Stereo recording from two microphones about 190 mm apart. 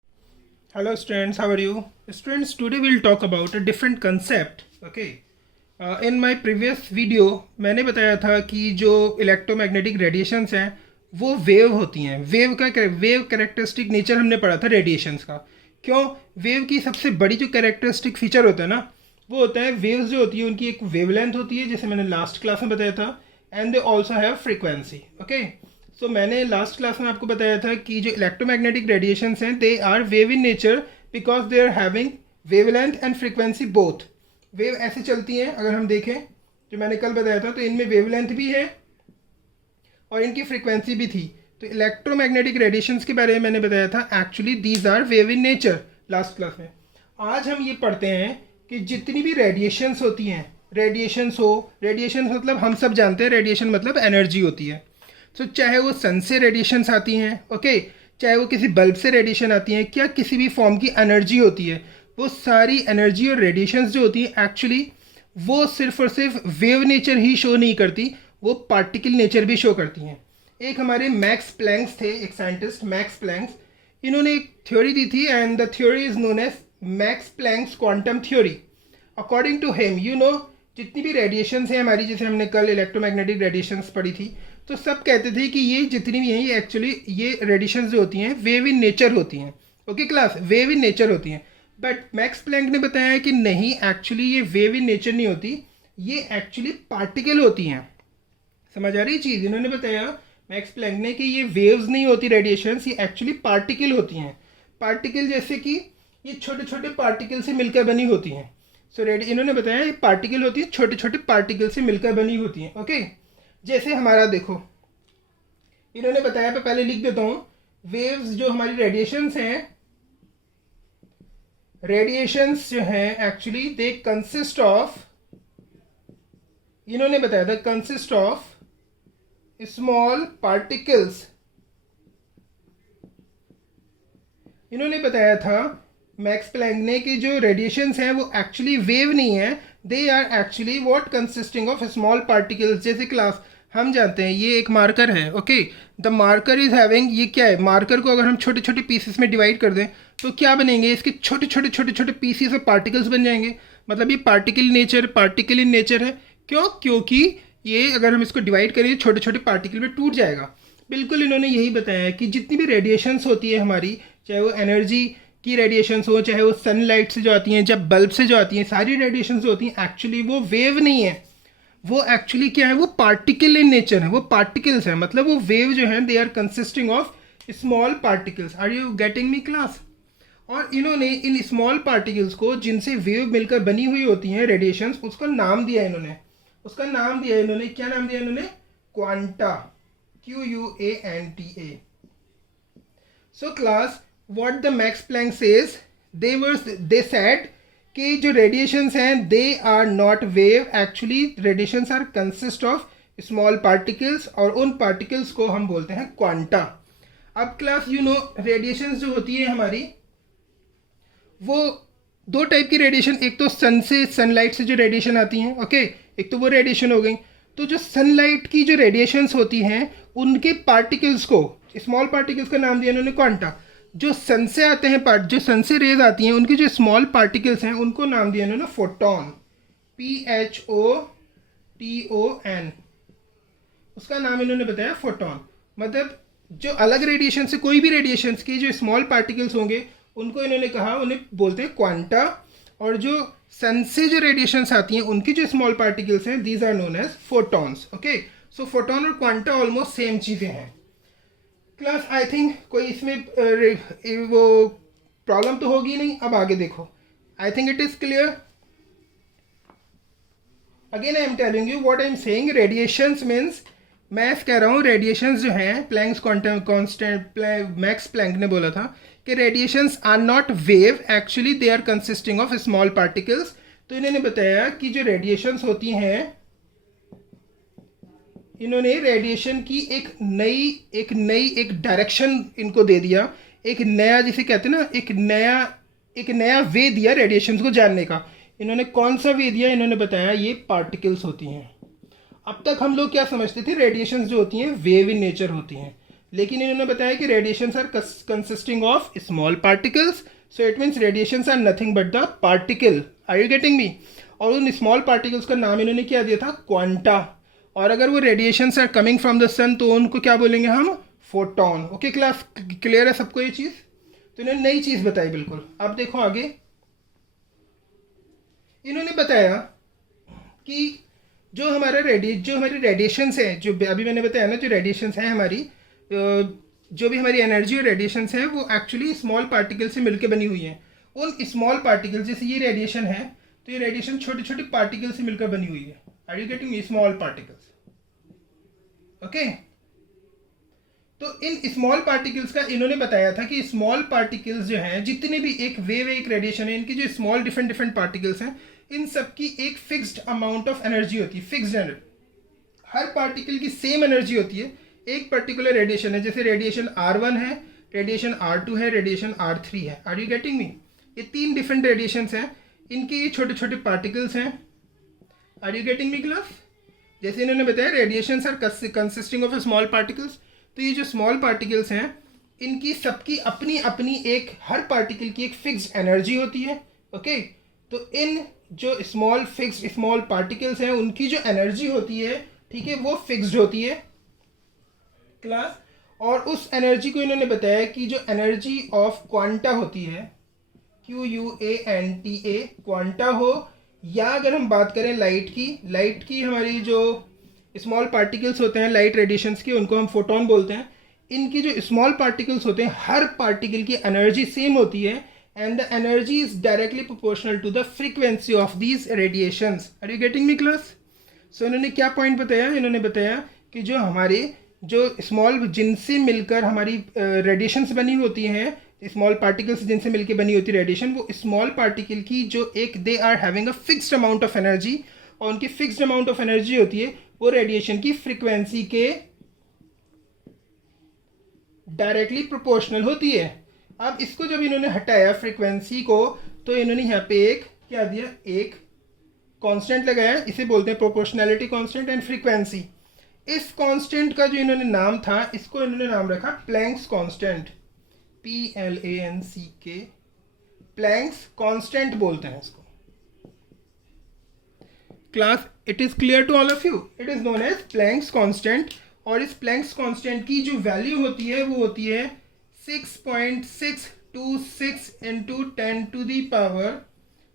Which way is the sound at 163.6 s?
45° right (ahead or behind).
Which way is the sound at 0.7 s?
5° right (ahead or behind).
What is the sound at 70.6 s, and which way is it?
Speech, 50° right (ahead or behind).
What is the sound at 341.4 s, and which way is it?
Speech, 55° right (ahead or behind).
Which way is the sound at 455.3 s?
55° right (ahead or behind).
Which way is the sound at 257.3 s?
50° right (ahead or behind).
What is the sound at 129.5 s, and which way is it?
Speech, 40° right (ahead or behind).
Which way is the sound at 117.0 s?
45° right (ahead or behind).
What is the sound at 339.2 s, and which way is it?
Speech, 50° right (ahead or behind).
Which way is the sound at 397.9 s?
40° right (ahead or behind).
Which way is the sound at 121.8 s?
45° right (ahead or behind).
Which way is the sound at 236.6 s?
45° right (ahead or behind).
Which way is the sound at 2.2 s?
20° right (ahead or behind).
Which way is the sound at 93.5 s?
50° right (ahead or behind).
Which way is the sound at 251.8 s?
50° right (ahead or behind).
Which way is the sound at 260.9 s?
40° right (ahead or behind).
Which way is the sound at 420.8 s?
45° right (ahead or behind).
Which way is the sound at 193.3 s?
50° right (ahead or behind).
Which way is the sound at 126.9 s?
40° right (ahead or behind).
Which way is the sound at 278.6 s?
45° right (ahead or behind).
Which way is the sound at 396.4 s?
35° right (ahead or behind).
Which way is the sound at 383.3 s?
40° right (ahead or behind).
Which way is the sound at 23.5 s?
45° right (ahead or behind).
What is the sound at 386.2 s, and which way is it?
Speech, 40° right (ahead or behind).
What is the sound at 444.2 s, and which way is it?
Speech, 50° right (ahead or behind).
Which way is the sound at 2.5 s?
40° right (ahead or behind).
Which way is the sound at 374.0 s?
45° right (ahead or behind).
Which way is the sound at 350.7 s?
50° right (ahead or behind).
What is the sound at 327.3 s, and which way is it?
Speech, 55° right (ahead or behind).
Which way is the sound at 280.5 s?
45° right (ahead or behind).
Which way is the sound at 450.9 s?
45° right (ahead or behind).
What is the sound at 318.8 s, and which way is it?
Speech, 50° right (ahead or behind).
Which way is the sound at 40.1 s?
50° right (ahead or behind).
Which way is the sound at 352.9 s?
50° right (ahead or behind).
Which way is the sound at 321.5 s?
45° right (ahead or behind).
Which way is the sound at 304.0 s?
45° right (ahead or behind).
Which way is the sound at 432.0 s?
35° right (ahead or behind).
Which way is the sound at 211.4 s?
50° right (ahead or behind).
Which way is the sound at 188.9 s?
45° right (ahead or behind).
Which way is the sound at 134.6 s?
45° right (ahead or behind).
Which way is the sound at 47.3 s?
45° right (ahead or behind).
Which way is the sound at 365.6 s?
50° right (ahead or behind).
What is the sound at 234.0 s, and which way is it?
Speech, 50° right (ahead or behind).